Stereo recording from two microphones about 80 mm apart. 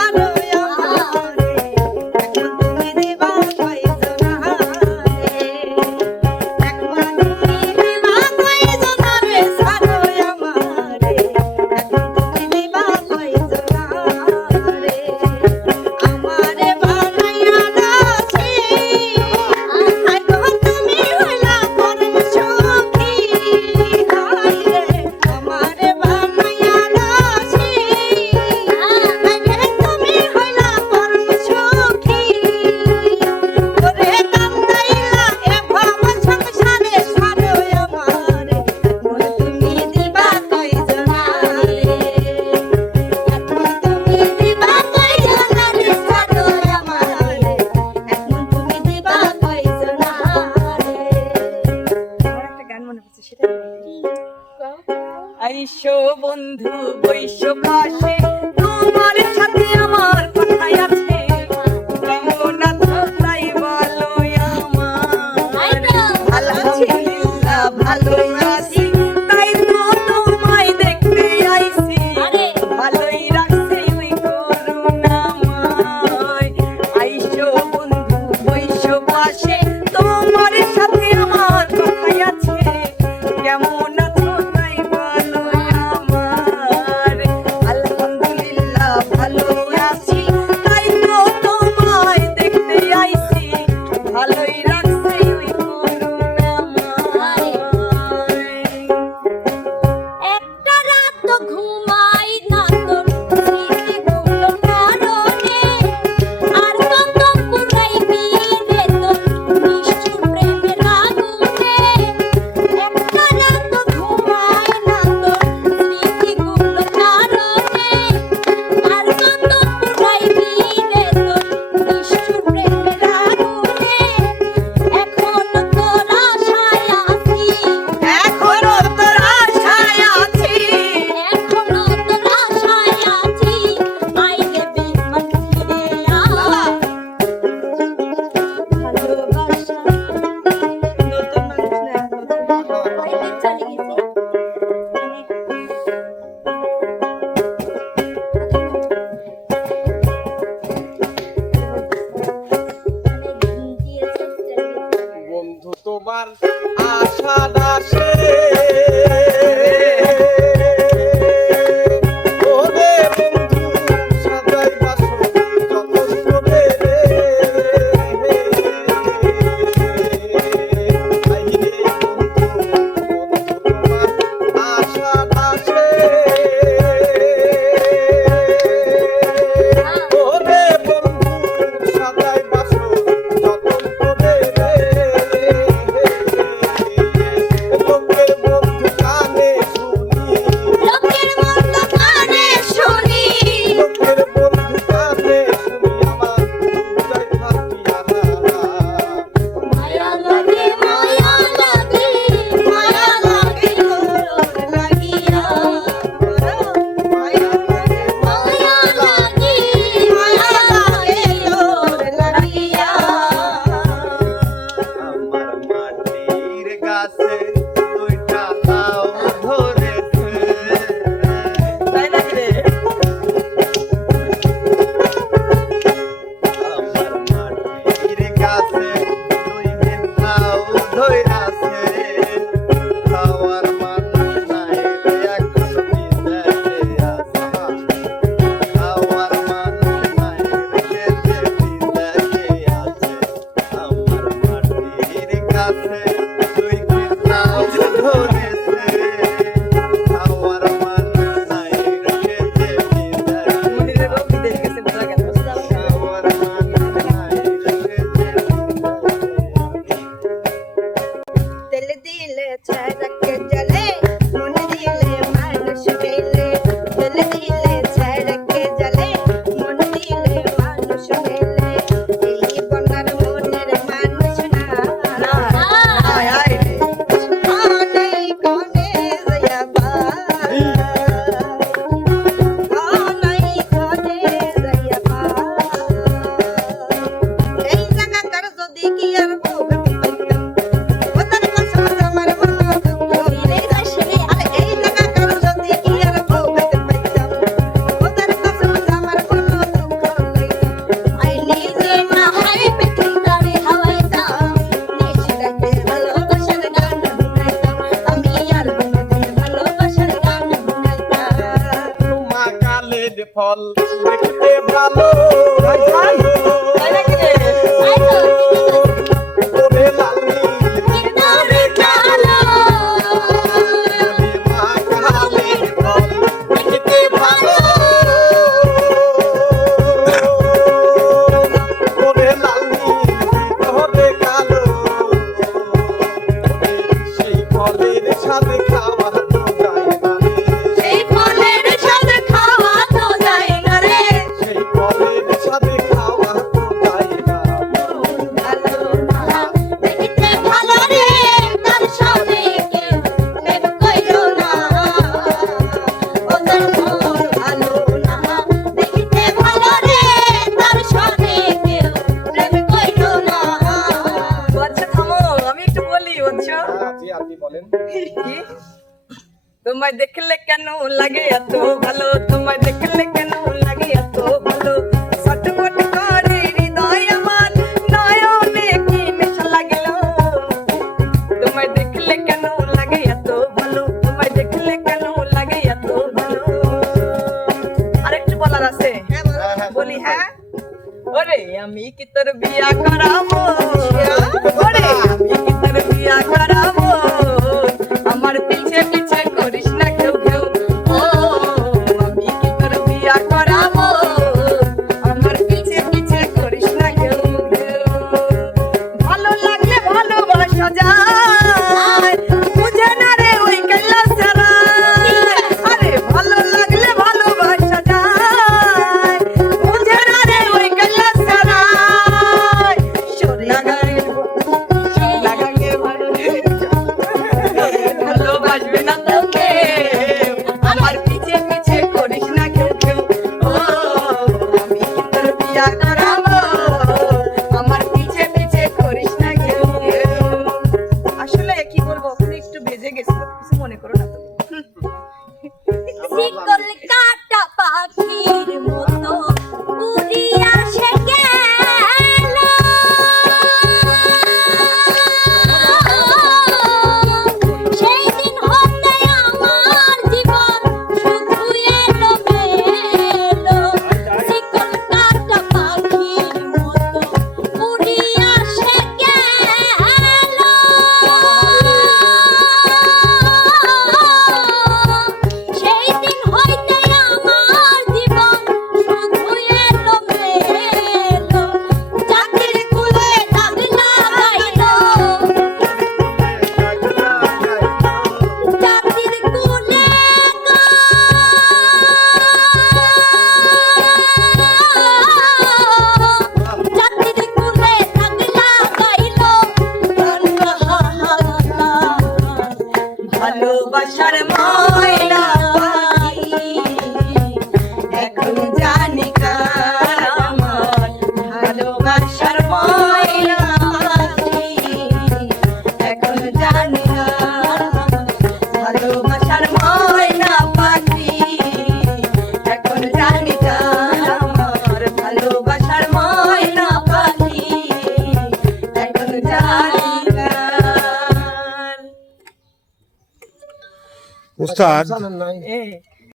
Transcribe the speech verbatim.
আইসো বন্ধু বৈশ্য পাশে তোমার সাথে আমার কথাই আছে কেমন আছো তাই বলো আমার আলহামদুলিল্লাহ ভালো আছি তাই তো তোমায় দেখতে আইছি ভালোই রাখছি ওই করুণাময় আইসো বন্ধু বৈশ্য পাশে তোমার সাথে আমার কথাই আছে কেমন তোমার আশা দাসে ওরে বন্ধু সদাই বাসো যত করে রে আইরে বন্ধু বন্ধু তোমার আশা দাসে ওরে বন্ধু সদাই বাসো যত করে রে ফল দেখতে ভালো ওরে লালনি কিনারে কালো মা কালের ফল দেখতে ভালো ওরে লালনি কিনারে কালো সেই ফলের সাথে খাওয়া তোমায় দেখলে কেন লাগে এত ভালো তোমায় দেখলে কেন লাগে এত ভালো ছটফট করে হৃদয় আমার নয়নে কি নেশা লাগলো তোমায় দেখলে কেন লাগে এত ভালো তোমায় দেখলে কেন লাগে এত ভালো আরেকটু বলার আছে বলি হ্যাঁ ওরে আমি কি তোর বিয়া করাবো ওরে আমি কি তোর বিয়া করাবো আমার পিছে পিছে করিস না কেউ কেউ ও আমি কি তোর বিয়া করাবো আমার পিছে পিছে করিস না কেউ কেউ ভালো লাগলে ভালোবাসা যায় বুঝে না রে ওই কেলা সারা আরে ভালো লাগলে ভালোবাসা যায় বুঝে না রে ওই কেলা সারা সরে লাগারে লাগাকে ভালো ভালোবাসবে না তোকে আমার পিছে পিছে করিস না কেউ কেউ ও আমি কি তোর বিয়া করাবো আমার পিছে পিছে করিস না কেউ কেউ আসলে কি বলবো ওখানে একটু ভেজে গেছিল কিছু মনে করো না তুমি শিকল কাটা পাখির মতো উড়িয়া সে গেল সেই দিন হতে আমার জীবন শুধু এলো মেলো শিকল কাটা পাখির মতো উড়িয়া সে গেল সেই দিন হইতে আমার জীবন শুধু এলো মেলো চাকরির কুলে দাগ লাগাইলো চাকরির কুলে চাকরির কুলে দাগ লাগাইলো ভালোবাসার ময়না পাখি এখন জানি কার আমার ভালোবাসার ময়না পাখি এখন জানি কার ভালোবাসার ময়না পাখি এখন জানি কার আমার ভালোবাসার ময়না পাখি এখন জানি কার উস্তাদ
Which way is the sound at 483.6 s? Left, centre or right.
Left.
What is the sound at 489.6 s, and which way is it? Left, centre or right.
Music, left.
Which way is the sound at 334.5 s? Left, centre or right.
Right.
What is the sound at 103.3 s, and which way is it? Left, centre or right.
Music, right.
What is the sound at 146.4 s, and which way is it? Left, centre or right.
Music, right.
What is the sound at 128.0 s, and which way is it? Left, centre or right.
Music, centre.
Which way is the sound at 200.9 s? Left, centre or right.
Left.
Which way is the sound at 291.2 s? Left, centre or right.
Centre.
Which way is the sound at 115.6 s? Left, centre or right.
Right.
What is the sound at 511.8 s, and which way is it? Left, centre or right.
Music, centre.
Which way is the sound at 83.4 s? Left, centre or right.
Left.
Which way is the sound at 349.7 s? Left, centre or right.
Right.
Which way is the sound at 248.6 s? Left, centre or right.
Right.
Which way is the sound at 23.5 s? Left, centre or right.
Centre.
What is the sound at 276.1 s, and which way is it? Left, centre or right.
Music, left.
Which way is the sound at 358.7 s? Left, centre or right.
Centre.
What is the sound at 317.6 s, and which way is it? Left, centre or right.
Music, left.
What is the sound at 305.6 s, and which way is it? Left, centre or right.
Music, centre.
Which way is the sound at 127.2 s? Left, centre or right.
Right.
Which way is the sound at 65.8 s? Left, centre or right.
Left.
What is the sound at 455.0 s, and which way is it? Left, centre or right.
Music, left.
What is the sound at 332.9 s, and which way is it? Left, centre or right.
Music, right.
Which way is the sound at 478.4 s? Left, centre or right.
Right.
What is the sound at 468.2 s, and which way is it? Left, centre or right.
Music, left.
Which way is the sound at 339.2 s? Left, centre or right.
Right.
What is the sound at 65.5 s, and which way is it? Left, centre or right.
Music, left.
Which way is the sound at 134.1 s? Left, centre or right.
Left.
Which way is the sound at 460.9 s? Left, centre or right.
Right.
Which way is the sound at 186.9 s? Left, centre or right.
Right.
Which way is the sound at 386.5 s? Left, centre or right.
Right.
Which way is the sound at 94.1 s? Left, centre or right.
Left.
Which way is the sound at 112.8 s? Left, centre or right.
Left.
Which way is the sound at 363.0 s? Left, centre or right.
Centre.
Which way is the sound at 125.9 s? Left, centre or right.
Left.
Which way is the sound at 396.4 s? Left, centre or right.
Left.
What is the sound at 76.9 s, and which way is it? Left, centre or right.
Music, left.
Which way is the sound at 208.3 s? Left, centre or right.
Left.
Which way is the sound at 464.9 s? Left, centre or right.
Left.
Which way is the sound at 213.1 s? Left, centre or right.
Left.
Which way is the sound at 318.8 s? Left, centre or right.
Right.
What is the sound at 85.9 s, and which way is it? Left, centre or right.
Music, left.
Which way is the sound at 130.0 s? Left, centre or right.
Left.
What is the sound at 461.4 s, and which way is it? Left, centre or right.
Music, left.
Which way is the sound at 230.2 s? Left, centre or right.
Centre.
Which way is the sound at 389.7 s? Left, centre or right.
Left.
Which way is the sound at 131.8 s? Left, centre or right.
Left.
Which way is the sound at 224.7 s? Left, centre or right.
Right.